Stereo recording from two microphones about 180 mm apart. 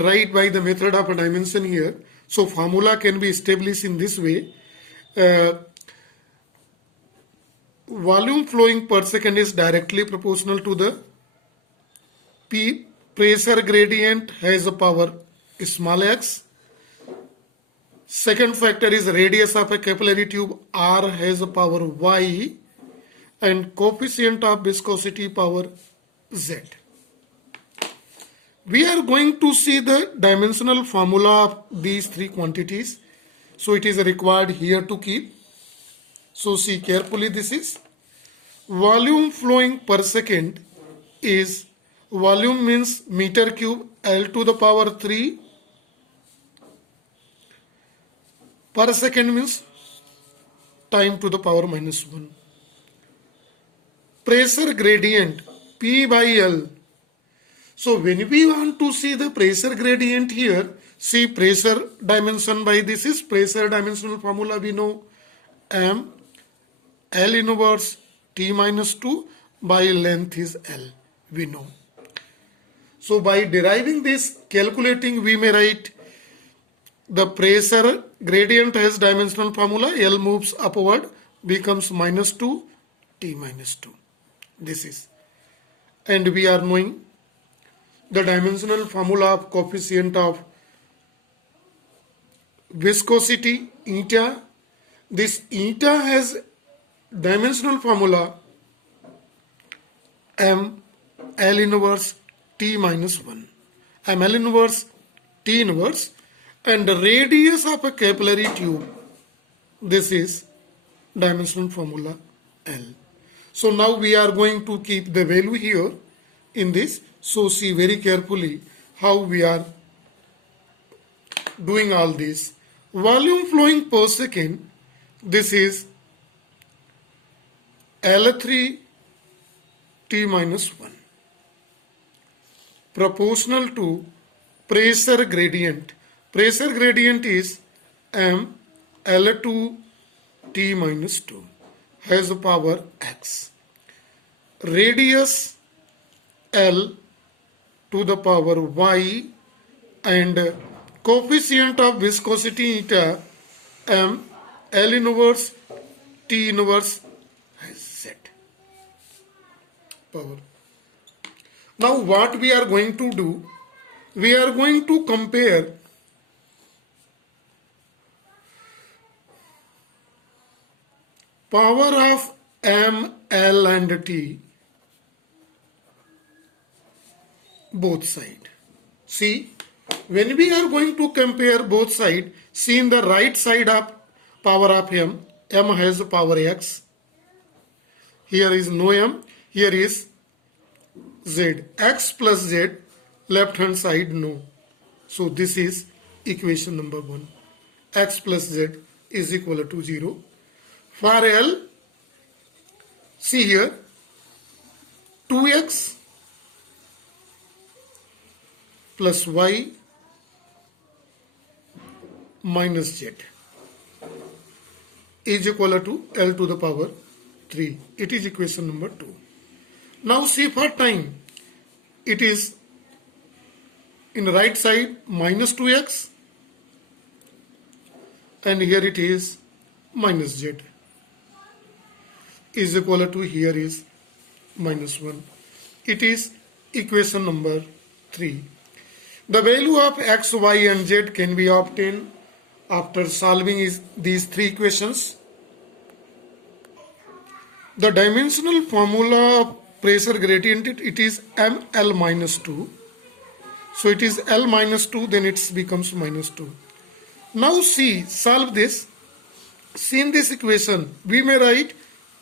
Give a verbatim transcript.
write by the method of a dimension here. So formula can be established in this way. Uh, volume flowing per second is directly proportional to the P pressure gradient has a power small x. Second factor is radius of a capillary tube R has a power y, and coefficient of viscosity power z. We are going to see the dimensional formula of these three quantities. So it is required here to keep. So see carefully, this is volume flowing per second is, volume means meter cube, L to the power three, per second means time to the power minus one. Pressure gradient P by L. So when we want to see the pressure gradient here, see pressure dimension by this is pressure dimensional formula we know, M L inverse T minus two by length is L, we know. So by deriving this, calculating, we may write the pressure gradient has dimensional formula, L moves upward, becomes minus two, T minus two. This is. And we are knowing the dimensional formula of coefficient of viscosity, eta. This eta has dimensional formula M L inverse T minus one. M L inverse T inverse. And the radius of a capillary tube, this is dimensional formula L. So now we are going to keep the value here in this. So see very carefully how we are doing all this. Volume flowing per second, this is L three T minus one, proportional to pressure gradient. Pressure gradient is M L two T minus two, has a power x. Radius L to the power y, and coefficient of viscosity eta M L inverse T inverse has z power. Now what we are going to do, we are going to compare power of M, L and T both side. See, when we are going to compare both side, see in the right side of power of M, M has power x. Here is no M, here is z. X plus z, left hand side no. So this is equation number one. X plus z is equal to zero. For L, see here, two x plus y minus z is equal to L to the power three. It is equation number two. Now see for time, it is in the right side minus two x and here it is minus z is equal to, here is minus one. It is equation number three. The value of x, y and z can be obtained after solving is these three equations. The dimensional formula of pressure gradient, it is M L minus two. So it is L minus two, then it becomes minus two. Now see, solve this. See in this equation, we may write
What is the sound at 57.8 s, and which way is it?
Speech, 55° right (ahead or behind).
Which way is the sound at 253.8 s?
50° right (ahead or behind).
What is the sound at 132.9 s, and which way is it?
A woman's voice, 55° right (ahead or behind).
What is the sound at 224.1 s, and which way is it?
Speech, 50° right (ahead or behind).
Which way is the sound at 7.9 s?
50° right (ahead or behind).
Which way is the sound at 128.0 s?
50° right (ahead or behind).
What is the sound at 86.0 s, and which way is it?
Speech, 50° right (ahead or behind).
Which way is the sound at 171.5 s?
55° right (ahead or behind).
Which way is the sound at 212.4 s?
50° right (ahead or behind).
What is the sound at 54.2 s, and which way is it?
Speech, 50° right (ahead or behind).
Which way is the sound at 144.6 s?
50° right (ahead or behind).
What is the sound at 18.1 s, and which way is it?
Speech, 45° right (ahead or behind).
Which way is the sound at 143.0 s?
50° right (ahead or behind).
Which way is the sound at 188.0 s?
50° right (ahead or behind).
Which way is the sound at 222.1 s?
50° right (ahead or behind).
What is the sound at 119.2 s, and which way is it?
Speech, 50° right (ahead or behind).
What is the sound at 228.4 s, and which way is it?
Speech, 50° right (ahead or behind).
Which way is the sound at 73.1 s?
55° right (ahead or behind).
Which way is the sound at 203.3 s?
55° right (ahead or behind).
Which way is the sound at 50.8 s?
50° right (ahead or behind).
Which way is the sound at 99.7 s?
50° right (ahead or behind).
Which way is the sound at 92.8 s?
55° right (ahead or behind).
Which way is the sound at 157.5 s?
50° right (ahead or behind).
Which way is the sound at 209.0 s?
55° right (ahead or behind).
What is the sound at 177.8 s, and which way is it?
Speech, 50° right (ahead or behind).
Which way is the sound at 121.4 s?
55° right (ahead or behind).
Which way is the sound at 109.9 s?
45° right (ahead or behind).